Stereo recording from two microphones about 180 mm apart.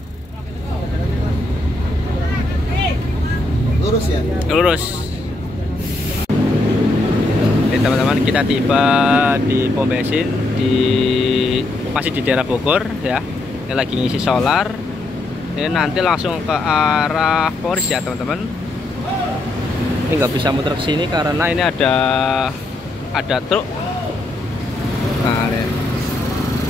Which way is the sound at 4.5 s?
5° right (ahead or behind).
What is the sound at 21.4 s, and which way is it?
Speech, centre (ahead or behind).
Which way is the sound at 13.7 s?
5° right (ahead or behind).